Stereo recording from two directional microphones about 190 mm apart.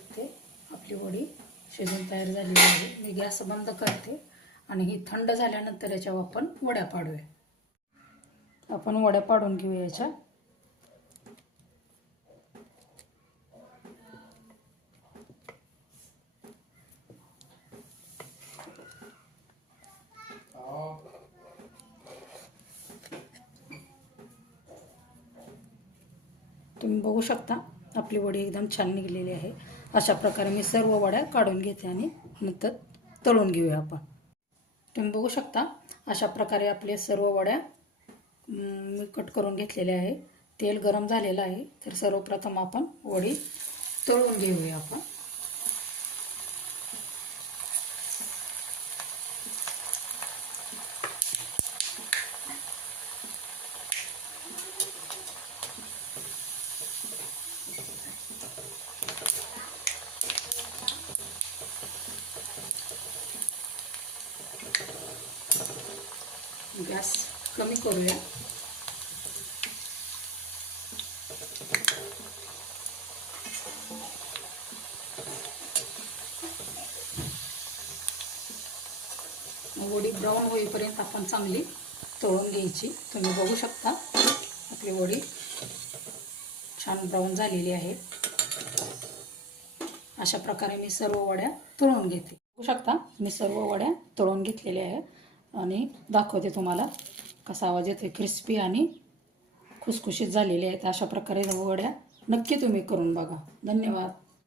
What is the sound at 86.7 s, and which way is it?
Speech, 50° left (ahead or behind).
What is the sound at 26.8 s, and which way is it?
Speech, 50° left (ahead or behind).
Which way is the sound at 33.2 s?
50° left (ahead or behind).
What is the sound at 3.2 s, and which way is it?
A woman's voice, 65° left (ahead or behind).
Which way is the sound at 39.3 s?
50° left (ahead or behind).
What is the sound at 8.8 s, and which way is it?
Speech, 45° left (ahead or behind).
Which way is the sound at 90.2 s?
55° left (ahead or behind).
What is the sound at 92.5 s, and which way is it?
Speech, 35° right (ahead or behind).